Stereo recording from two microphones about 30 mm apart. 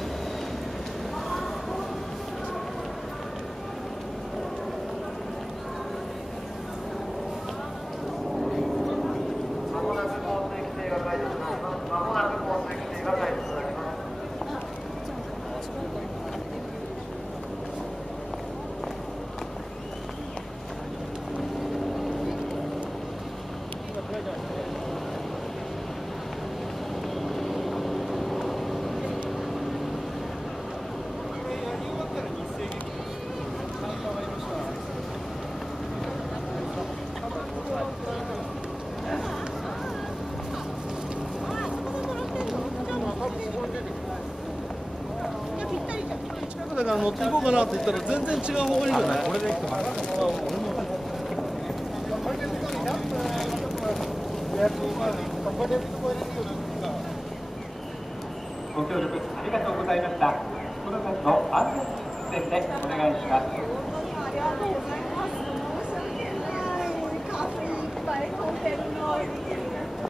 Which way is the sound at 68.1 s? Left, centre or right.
Centre.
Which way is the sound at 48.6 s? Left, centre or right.
Centre.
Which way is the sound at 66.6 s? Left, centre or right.
Centre.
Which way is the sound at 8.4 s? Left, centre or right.
Centre.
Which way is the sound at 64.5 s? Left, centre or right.
Centre.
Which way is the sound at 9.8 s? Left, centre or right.
Centre.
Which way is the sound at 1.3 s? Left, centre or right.
Centre.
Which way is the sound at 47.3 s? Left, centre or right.
Right.